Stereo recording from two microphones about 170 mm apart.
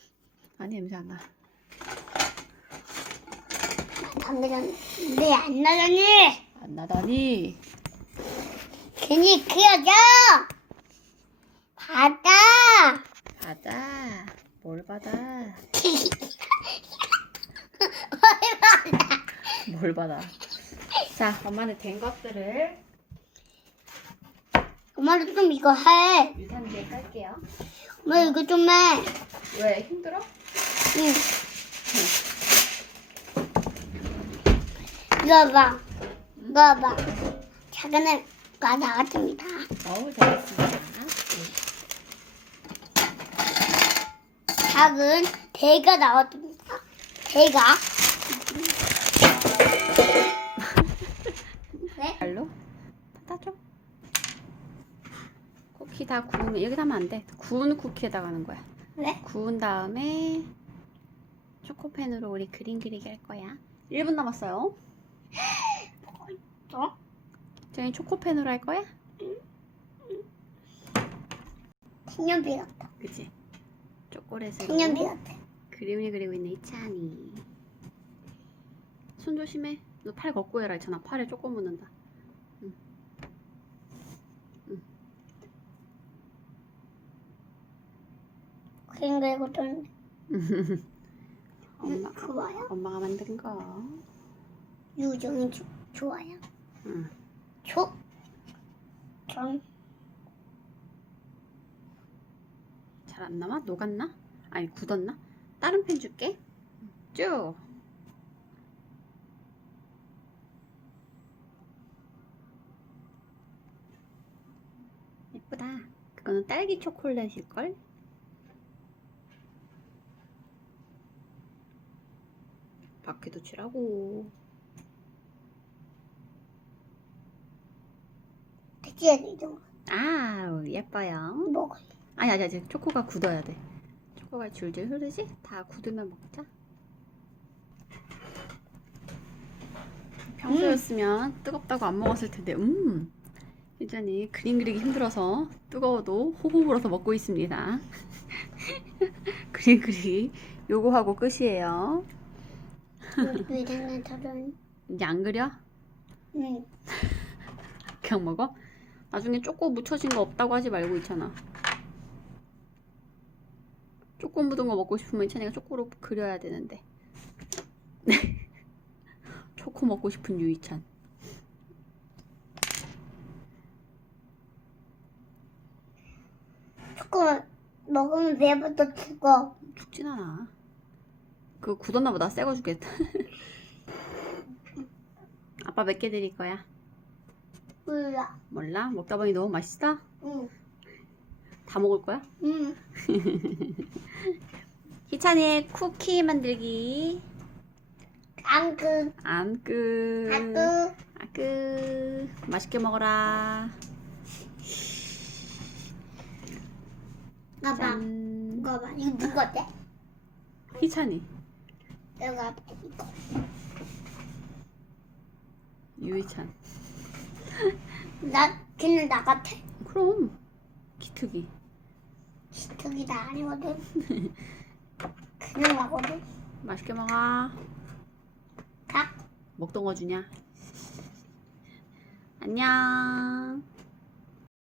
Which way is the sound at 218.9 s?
10° right (ahead or behind).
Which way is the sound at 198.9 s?
10° right (ahead or behind).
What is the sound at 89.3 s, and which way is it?
Speech, 10° right (ahead or behind).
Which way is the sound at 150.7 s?
15° left (ahead or behind).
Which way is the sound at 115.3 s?
15° right (ahead or behind).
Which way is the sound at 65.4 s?
10° right (ahead or behind).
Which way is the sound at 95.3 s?
20° right (ahead or behind).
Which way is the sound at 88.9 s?
15° right (ahead or behind).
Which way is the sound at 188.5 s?
10° right (ahead or behind).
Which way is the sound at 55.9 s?
10° right (ahead or behind).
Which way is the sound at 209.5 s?
25° right (ahead or behind).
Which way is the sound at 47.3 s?
5° left (ahead or behind).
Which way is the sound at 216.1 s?
15° right (ahead or behind).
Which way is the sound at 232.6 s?
15° right (ahead or behind).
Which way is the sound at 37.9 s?
10° right (ahead or behind).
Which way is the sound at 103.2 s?
5° right (ahead or behind).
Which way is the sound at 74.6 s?
10° right (ahead or behind).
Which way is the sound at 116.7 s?
5° right (ahead or behind).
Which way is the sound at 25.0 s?
Centre (ahead or behind).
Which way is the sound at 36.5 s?
30° left (ahead or behind).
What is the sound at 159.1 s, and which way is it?
Speech, 70° right (ahead or behind).